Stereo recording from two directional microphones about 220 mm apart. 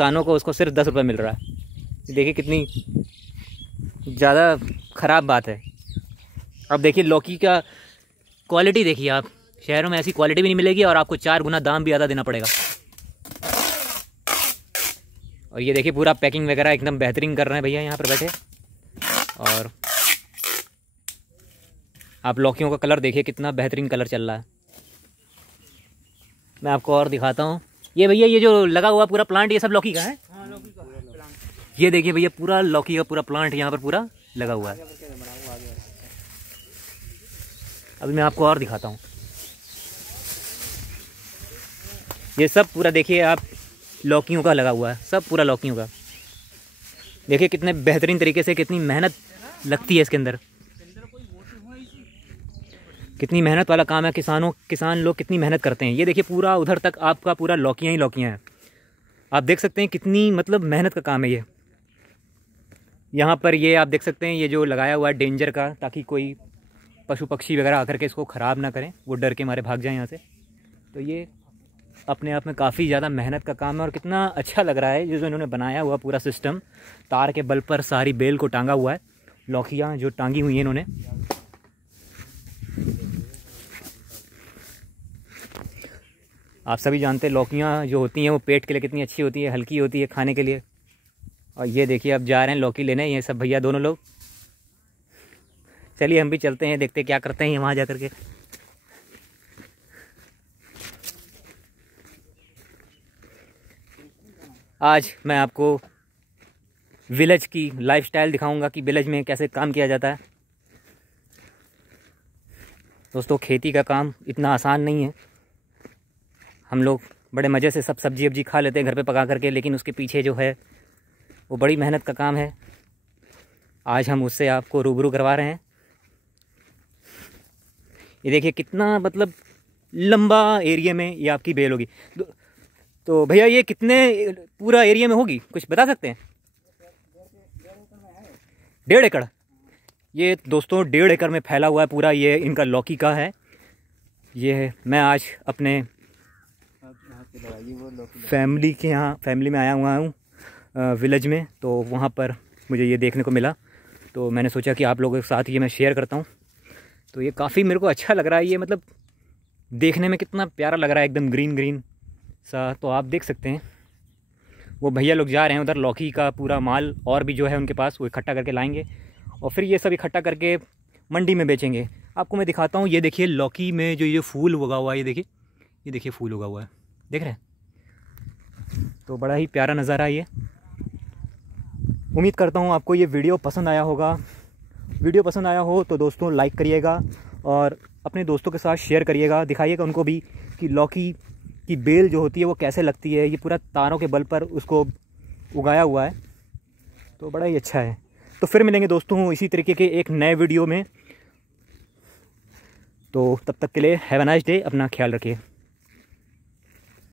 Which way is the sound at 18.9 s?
5° left (ahead or behind).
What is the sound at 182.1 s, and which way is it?
Speech, 15° right (ahead or behind).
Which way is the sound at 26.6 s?
5° right (ahead or behind).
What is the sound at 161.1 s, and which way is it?
Speech, 5° right (ahead or behind).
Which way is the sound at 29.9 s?
15° right (ahead or behind).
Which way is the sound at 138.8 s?
10° right (ahead or behind).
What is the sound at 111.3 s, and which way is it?
Walk, 50° right (ahead or behind).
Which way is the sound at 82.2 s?
50° right (ahead or behind).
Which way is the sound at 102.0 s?
50° right (ahead or behind).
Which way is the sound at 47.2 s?
Centre (ahead or behind).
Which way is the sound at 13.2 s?
15° left (ahead or behind).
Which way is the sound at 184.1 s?
15° right (ahead or behind).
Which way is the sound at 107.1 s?
10° right (ahead or behind).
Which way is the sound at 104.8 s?
5° right (ahead or behind).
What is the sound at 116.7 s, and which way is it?
Speech, 5° right (ahead or behind).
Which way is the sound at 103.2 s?
45° right (ahead or behind).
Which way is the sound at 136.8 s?
45° right (ahead or behind).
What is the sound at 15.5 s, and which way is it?
Speech, centre (ahead or behind).